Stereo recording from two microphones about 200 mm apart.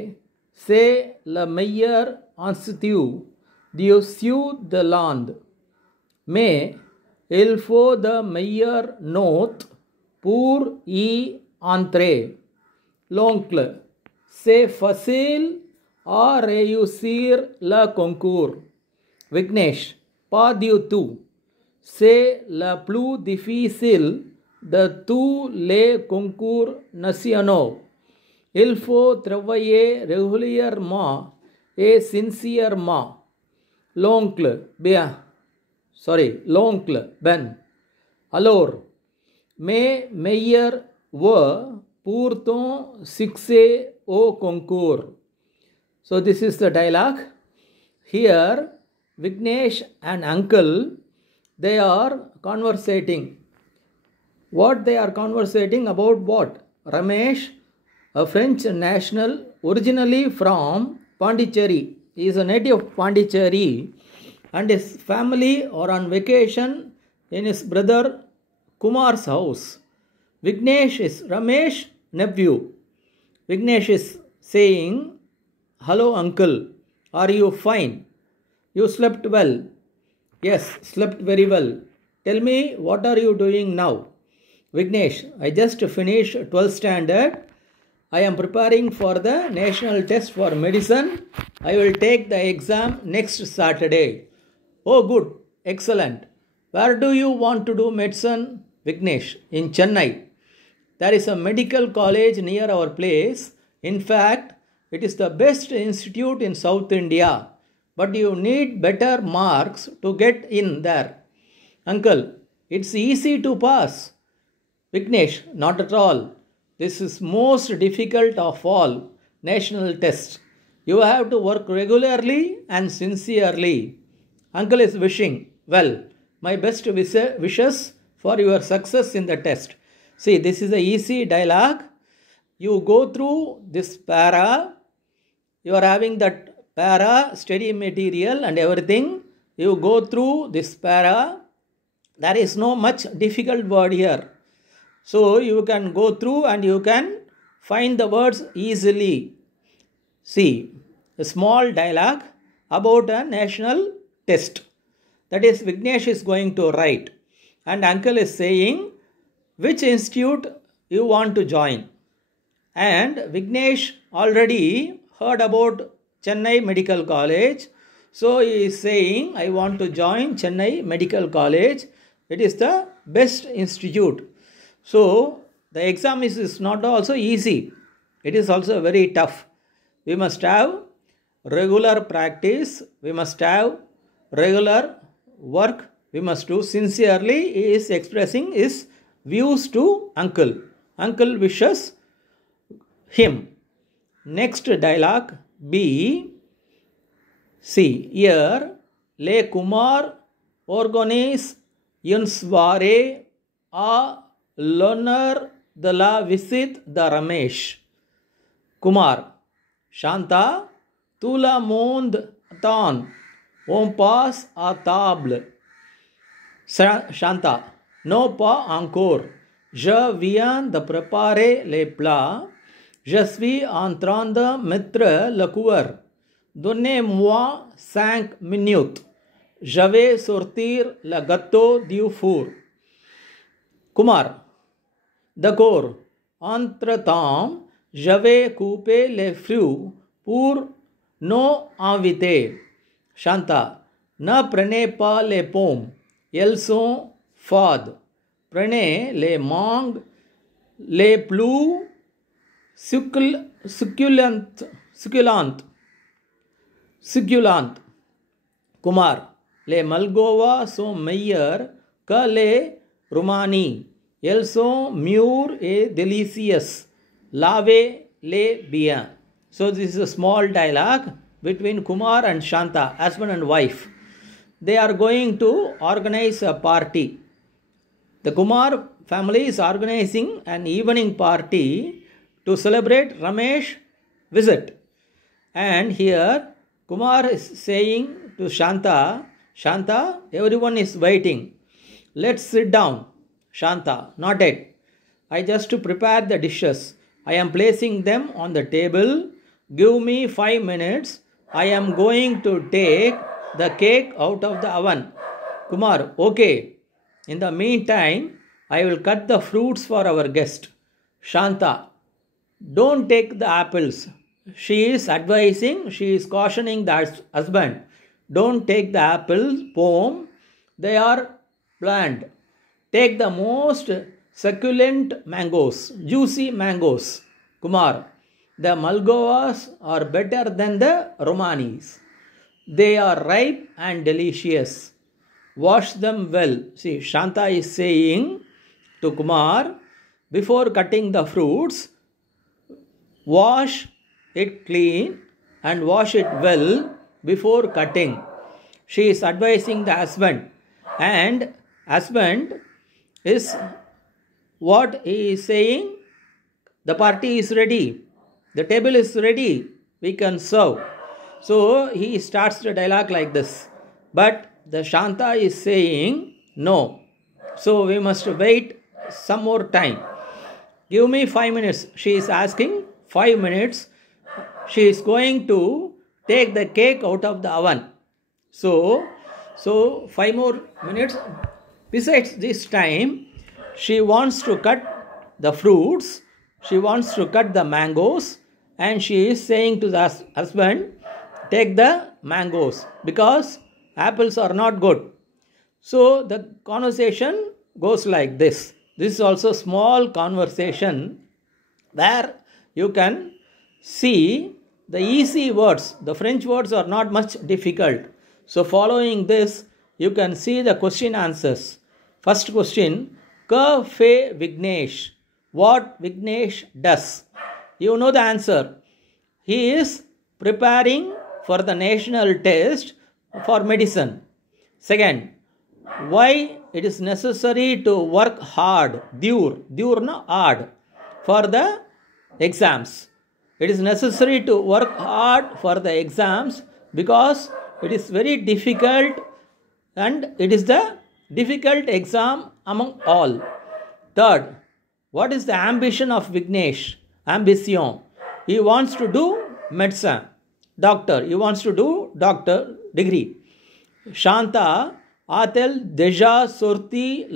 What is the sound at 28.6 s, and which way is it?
A man's voice, 30° left (ahead or behind).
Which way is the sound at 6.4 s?
30° left (ahead or behind).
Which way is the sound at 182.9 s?
35° left (ahead or behind).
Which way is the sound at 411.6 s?
30° left (ahead or behind).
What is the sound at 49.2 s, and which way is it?
Speech, 30° left (ahead or behind).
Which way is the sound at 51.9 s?
30° left (ahead or behind).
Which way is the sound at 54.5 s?
35° left (ahead or behind).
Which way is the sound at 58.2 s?
35° left (ahead or behind).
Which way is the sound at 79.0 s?
35° left (ahead or behind).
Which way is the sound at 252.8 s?
35° left (ahead or behind).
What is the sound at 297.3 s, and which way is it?
A man's voice, 40° left (ahead or behind).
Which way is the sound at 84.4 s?
35° left (ahead or behind).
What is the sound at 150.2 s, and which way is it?
Speech, 35° left (ahead or behind).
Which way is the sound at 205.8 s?
35° left (ahead or behind).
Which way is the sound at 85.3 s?
35° left (ahead or behind).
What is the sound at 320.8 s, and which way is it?
Speech, 35° left (ahead or behind).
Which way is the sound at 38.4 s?
30° left (ahead or behind).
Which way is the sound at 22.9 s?
30° left (ahead or behind).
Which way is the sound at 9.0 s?
30° left (ahead or behind).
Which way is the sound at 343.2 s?
35° left (ahead or behind).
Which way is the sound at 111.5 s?
35° left (ahead or behind).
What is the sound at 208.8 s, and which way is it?
Speech, 35° left (ahead or behind).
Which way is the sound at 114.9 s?
35° left (ahead or behind).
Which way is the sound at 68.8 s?
35° left (ahead or behind).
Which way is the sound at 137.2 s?
35° left (ahead or behind).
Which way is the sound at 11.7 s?
30° left (ahead or behind).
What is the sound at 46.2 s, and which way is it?
Speech, 30° left (ahead or behind).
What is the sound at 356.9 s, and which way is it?
Speech, 40° left (ahead or behind).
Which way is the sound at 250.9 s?
40° left (ahead or behind).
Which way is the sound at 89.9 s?
65° left (ahead or behind).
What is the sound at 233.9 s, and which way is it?
Speech, 35° left (ahead or behind).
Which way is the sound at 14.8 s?
40° left (ahead or behind).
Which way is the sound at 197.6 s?
35° left (ahead or behind).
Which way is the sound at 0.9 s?
30° left (ahead or behind).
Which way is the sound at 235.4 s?
35° left (ahead or behind).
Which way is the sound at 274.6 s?
35° left (ahead or behind).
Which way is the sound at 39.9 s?
30° left (ahead or behind).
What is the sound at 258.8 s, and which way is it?
Speech, 35° left (ahead or behind).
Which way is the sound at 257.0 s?
35° left (ahead or behind).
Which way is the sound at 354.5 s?
35° left (ahead or behind).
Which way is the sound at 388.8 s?
35° left (ahead or behind).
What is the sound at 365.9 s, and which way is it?
Speech, 40° left (ahead or behind).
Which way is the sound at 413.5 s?
30° left (ahead or behind).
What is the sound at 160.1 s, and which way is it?
Speech, 40° left (ahead or behind).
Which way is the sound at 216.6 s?
40° left (ahead or behind).